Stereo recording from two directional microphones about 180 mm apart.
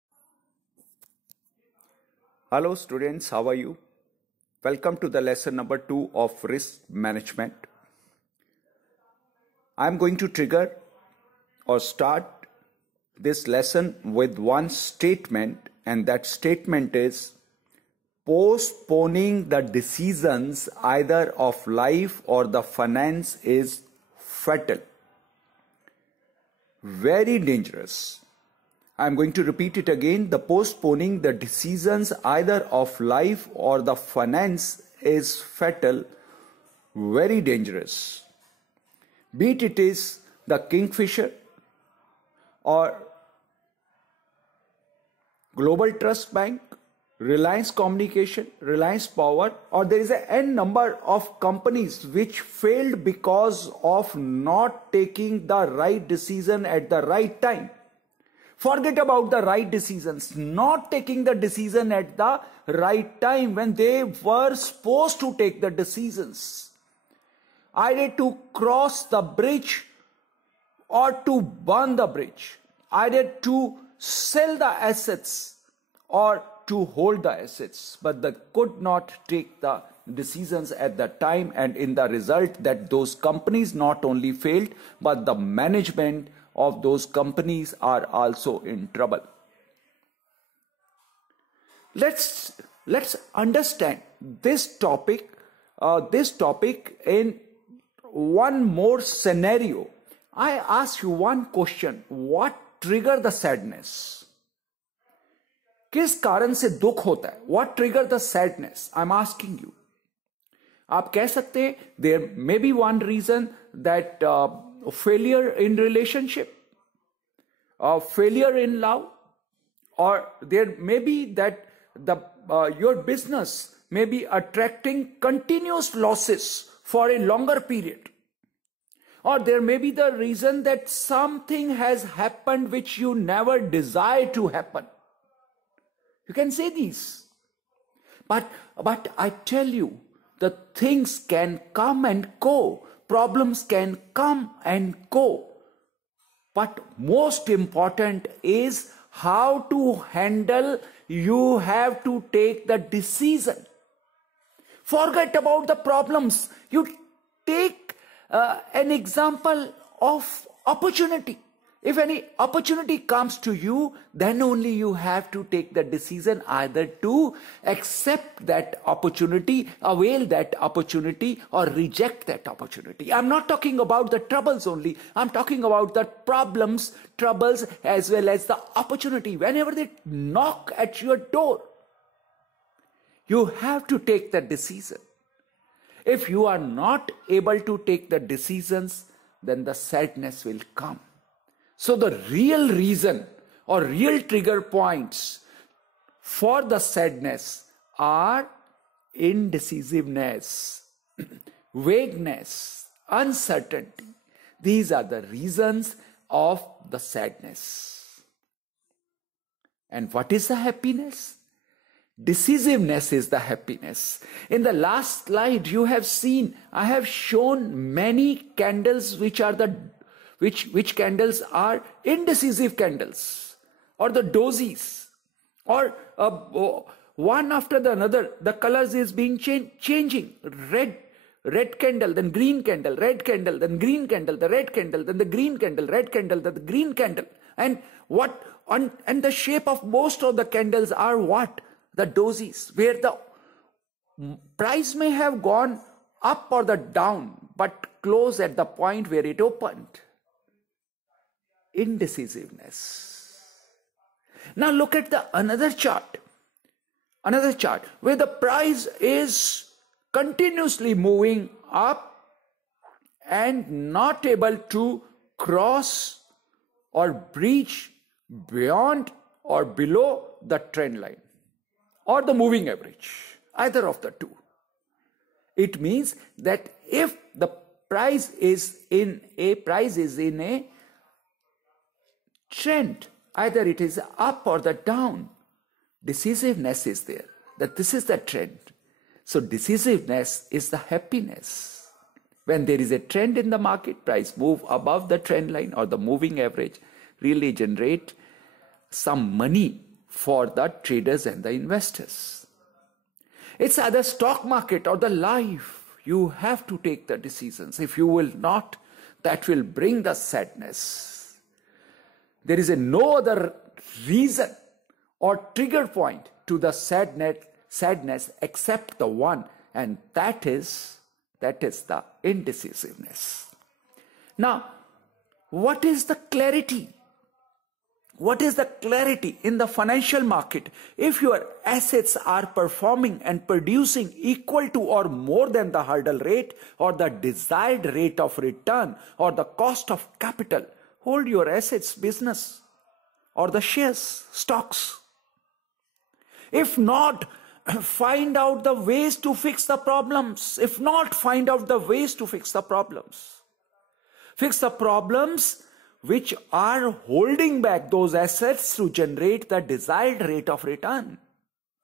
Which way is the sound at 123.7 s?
Centre (ahead or behind).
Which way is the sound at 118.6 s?
35° right (ahead or behind).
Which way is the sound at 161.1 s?
20° right (ahead or behind).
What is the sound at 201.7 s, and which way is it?
Speech, 35° right (ahead or behind).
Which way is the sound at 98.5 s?
Centre (ahead or behind).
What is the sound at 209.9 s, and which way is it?
Speech, 30° right (ahead or behind).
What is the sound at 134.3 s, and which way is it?
Speech, 10° right (ahead or behind).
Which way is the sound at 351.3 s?
25° right (ahead or behind).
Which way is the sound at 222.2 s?
20° right (ahead or behind).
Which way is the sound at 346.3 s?
30° right (ahead or behind).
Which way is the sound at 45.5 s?
25° right (ahead or behind).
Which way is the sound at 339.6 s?
40° right (ahead or behind).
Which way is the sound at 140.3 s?
20° right (ahead or behind).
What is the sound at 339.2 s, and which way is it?
Speech, 30° right (ahead or behind).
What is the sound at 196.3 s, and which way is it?
Speech, 45° right (ahead or behind).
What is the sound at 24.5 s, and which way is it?
Speech, 20° right (ahead or behind).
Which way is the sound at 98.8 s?
10° right (ahead or behind).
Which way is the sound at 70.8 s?
20° right (ahead or behind).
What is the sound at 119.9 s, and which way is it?
Speech, 15° right (ahead or behind).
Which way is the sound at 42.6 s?
20° right (ahead or behind).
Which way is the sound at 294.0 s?
30° right (ahead or behind).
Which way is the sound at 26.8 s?
15° right (ahead or behind).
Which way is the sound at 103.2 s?
10° right (ahead or behind).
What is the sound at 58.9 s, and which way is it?
Speech, 10° right (ahead or behind).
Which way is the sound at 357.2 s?
35° right (ahead or behind).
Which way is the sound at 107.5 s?
30° right (ahead or behind).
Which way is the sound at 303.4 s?
35° right (ahead or behind).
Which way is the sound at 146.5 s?
20° right (ahead or behind).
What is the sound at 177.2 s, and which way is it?
Speech, 25° right (ahead or behind).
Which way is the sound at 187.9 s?
40° right (ahead or behind).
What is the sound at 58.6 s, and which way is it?
Speech, 25° right (ahead or behind).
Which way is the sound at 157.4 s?
20° right (ahead or behind).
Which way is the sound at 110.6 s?
25° right (ahead or behind).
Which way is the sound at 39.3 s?
25° right (ahead or behind).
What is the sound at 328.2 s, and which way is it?
Speech, 25° right (ahead or behind).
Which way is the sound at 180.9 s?
20° right (ahead or behind).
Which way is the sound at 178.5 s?
30° right (ahead or behind).